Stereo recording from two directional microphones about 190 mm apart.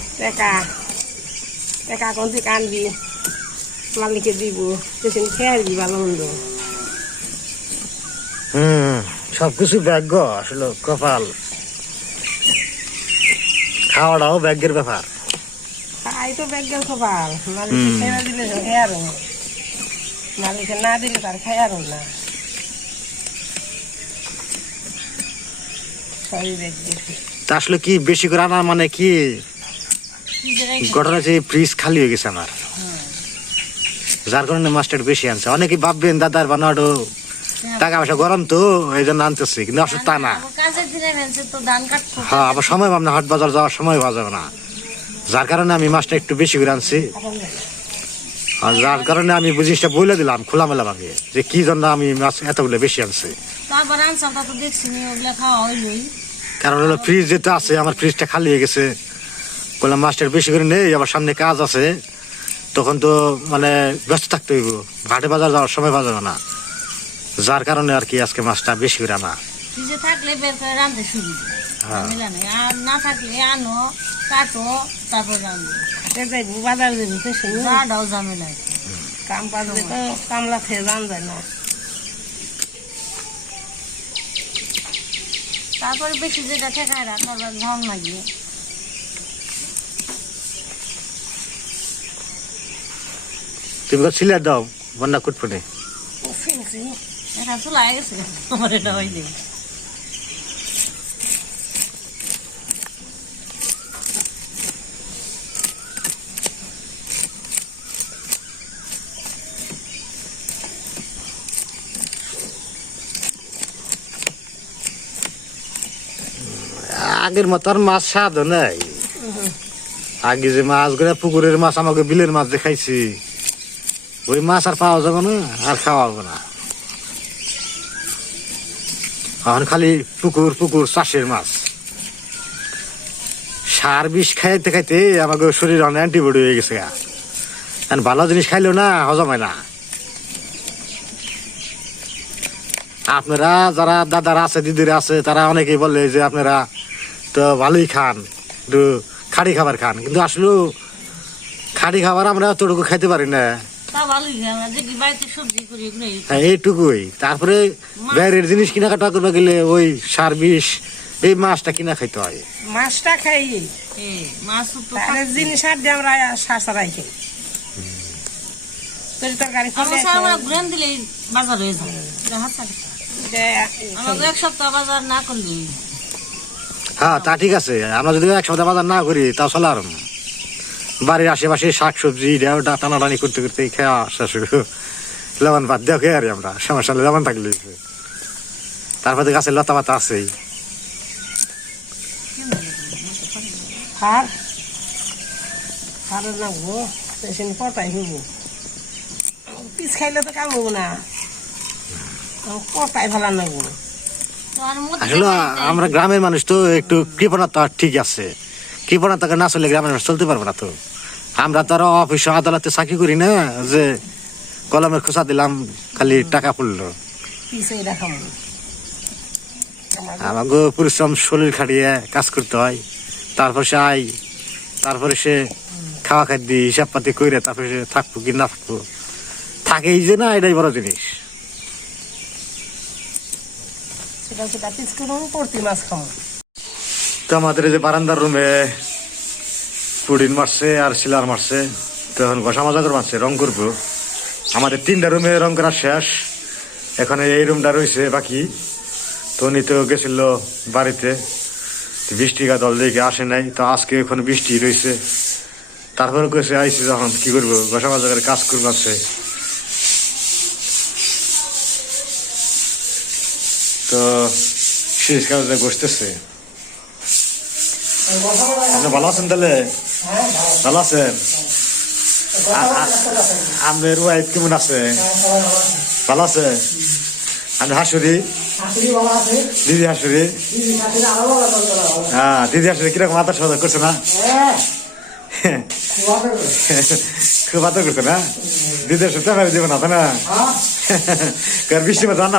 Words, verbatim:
teka teka konti kan di lagi ke dibu terus খেয়ে di ভালো মন্দ হুম সবকিছু ভাগ্য আসলে কপাল খাওয়াটাও ভাগ্যের ব্যাপার খাই তো ভাগ্যের কপাল মালিক খেয়ে দিলে খেয়ে আর মালিক না দিলে তার খেয়ে আর না সবই ভাগ্যের আসলে কি বেশি করে আনা মানে কি ঘটনা যে ফ্রিজ খালি হয়ে গেছে আমার যার কারণে মাছটা বেশি আনছে অনেকে ভাববেন দাদার বানাটো টাকা পয়সা গরম তো এই জন্য আনতেছি কিন্তু আসলে তা না হ্যাঁ আবার সময় পাব না হাট বাজার যাওয়ার সময় পাওয়া যাবে না যার কারণে আমি মাছটা একটু বেশি করে আনছি আর যার কারণে আমি জিনিসটা বলে দিলাম খোলামেলা ভাবে যে কি জন্য আমি মাছ এতগুলো বেশি আনছি কারণ হলো ফ্রিজ যেটা আছে আমার ফ্রিজটা খালি হয়ে গেছে বললাম মাছটা বেশি করে নেই আবার সামনে কাজ আছে তখন তো মানে ব্যস্ত থাকতে হইব ঘাটে বাজার যাওয়ার সময় পাওয়া যাবে না যার কারণে আর কি আজকে মাছটা বেশি করে আনা ফ্রিজে থাকলে বের করে রাঁধতে সুবিধা আর না থাকলে আনো কাটো তারপর রাঁধো বাজার যাও ঝামেলা কাম পারলে তো কামলা খেয়ে রান যায় না তারপরে বেশি যেটা ঠেকায় রাখ তারপর ঝন লাগিয়ে তুমি সিলেট দাও বন্যা কুটপুটে এখন চুলা গেছে আমার এটা হয়নি আগের মতো আর মাছ স্বাদ নাই আগে যে মাছগুলো পুকুরের মাছ আমাকে বিলের মাছ দেখাইছি ওই মাছ আর পাওয়া যাবে না আর খাওয়া যাবে না এখন খালি পুকুর পুকুর চাষের মাছ সার বিষ খাইতে খাইতে আমাকে শরীর অনেক অ্যান্টিবডি হয়ে গেছে কারণ ভালো জিনিস খাইলেও না হজম হয় না আপনারা যারা দাদারা আছে দিদিরা আছে তারা অনেকেই বলে যে আপনারা তো ভালোই খান একটু খাঁটি খাবার খান কিন্তু আসলে খাঁটি খাবার আমরা অতটুকু খাইতে পারি না এইটুকুই তারপরে বাইরের জিনিস কেনাকাটা করবে গেলে ওই সার বিষ এই মাছটা কিনা খাইতে হয় মাছটা খাই জিনিস আমরা সার ছাড়াই খাই হ্যাঁ তা ঠিক আছে আমরা যদি এক সপ্তাহ বাজার না করি তা চলে আর বাড়ির আশেপাশে শাক সবজি টানাটানি করতে করতে খেয়া শাশুড়ি লবণ ভাত দেওয়া খেয়ে আর আমরা সমস্যা হলে লবণ থাকলে তারপরে গাছের লতা পাতা আছেই পিস খাইলে তো কাম হবো না পটাই ভালো লাগবো আসলে আমরা গ্রামের মানুষ তো একটু কৃপণতা ঠিক আছে কৃপণতাকে না চলে গ্রামের মানুষ চলতে পারবো না তো আমরা তো অফিস আদালতে চাকরি করি না যে কলমের খোঁচা দিলাম খালি টাকা পড়লো আমাকে পরিশ্রম শরীর খাটিয়ে কাজ করতে হয় তারপর সে আই তারপরে সে খাওয়া খাদ্য হিসাব পাতি করে তারপরে সে থাকবো কি না থাকবো থাকেই যে না এটাই বড় জিনিস তো আমাদের যে বারান্দার রুমে পুডিন মারছে আর সিলার মারছে তখন ঘষা মজা করে মারছে রং করবো আমাদের তিনটা রুমে রং করা শেষ এখন এই রুমটা রয়েছে বাকি তো উনি তো গেছিল বাড়িতে বৃষ্টি দল দেখে আসে নাই তো আজকে এখন বৃষ্টি রয়েছে তারপরে কেছে আইসি যখন কি করবো ঘষা মজা করে কাজ করবো আছে তো শেষ কাজে বসতেছে ভালো আছেন তাহলে ভালো আছেন আপনার ওয়াইফ কেমন আছে ভালো আছে আপনার হাসুরি দিদি হাসুরি হ্যাঁ দিদি হাসুরি কিরকম আদর সাদর করছে না খুব আদর করছে না দিদির সাথে দিব না তাই না বৃষ্টি রান্না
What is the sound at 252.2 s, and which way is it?
Speech, 5° right (ahead or behind).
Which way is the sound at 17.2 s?
Centre (ahead or behind).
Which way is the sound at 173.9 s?
20° right (ahead or behind).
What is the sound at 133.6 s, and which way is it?
Speech, 5° right (ahead or behind).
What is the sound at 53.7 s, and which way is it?
Speech, 20° right (ahead or behind).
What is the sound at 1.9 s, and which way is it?
Speech, 5° right (ahead or behind).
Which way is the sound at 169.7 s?
30° right (ahead or behind).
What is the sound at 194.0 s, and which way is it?
Speech, 5° left (ahead or behind).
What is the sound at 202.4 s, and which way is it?
Speech, centre (ahead or behind).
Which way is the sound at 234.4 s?
Centre (ahead or behind).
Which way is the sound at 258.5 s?
5° left (ahead or behind).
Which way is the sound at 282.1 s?
Centre (ahead or behind).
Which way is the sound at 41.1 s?
15° right (ahead or behind).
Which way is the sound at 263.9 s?
Centre (ahead or behind).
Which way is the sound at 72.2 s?
20° right (ahead or behind).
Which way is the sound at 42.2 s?
5° right (ahead or behind).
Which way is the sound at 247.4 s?
5° right (ahead or behind).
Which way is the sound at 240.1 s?
5° right (ahead or behind).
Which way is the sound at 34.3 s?
Centre (ahead or behind).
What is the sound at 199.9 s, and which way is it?
Speech, centre (ahead or behind).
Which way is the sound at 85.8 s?
15° right (ahead or behind).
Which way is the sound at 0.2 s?
Centre (ahead or behind).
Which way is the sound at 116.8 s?
Centre (ahead or behind).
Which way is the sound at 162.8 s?
10° left (ahead or behind).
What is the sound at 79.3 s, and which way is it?
Speech, 5° right (ahead or behind).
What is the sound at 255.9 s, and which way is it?
Speech, centre (ahead or behind).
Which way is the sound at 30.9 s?
Centre (ahead or behind).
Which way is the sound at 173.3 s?
5° left (ahead or behind).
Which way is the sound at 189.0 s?
Centre (ahead or behind).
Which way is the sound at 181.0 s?
5° right (ahead or behind).